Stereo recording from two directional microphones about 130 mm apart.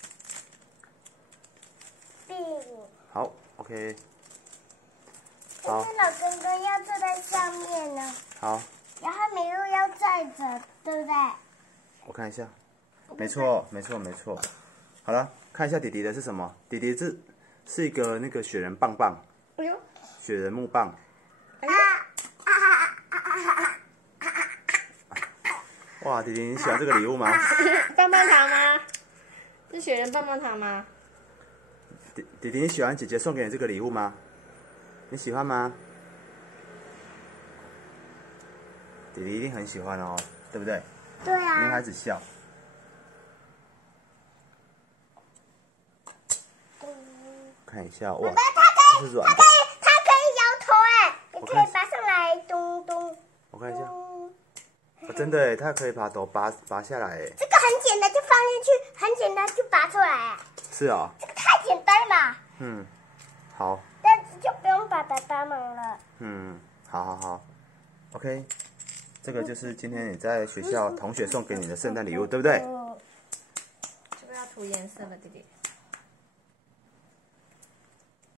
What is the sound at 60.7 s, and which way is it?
Speech, 25° right (ahead or behind).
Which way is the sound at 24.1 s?
15° right (ahead or behind).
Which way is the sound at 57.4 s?
5° right (ahead or behind).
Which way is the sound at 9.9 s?
30° left (ahead or behind).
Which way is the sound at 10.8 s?
45° left (ahead or behind).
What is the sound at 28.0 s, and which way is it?
A woman's voice, 80° right.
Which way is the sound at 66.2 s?
20° right (ahead or behind).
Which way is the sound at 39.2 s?
25° right (ahead or behind).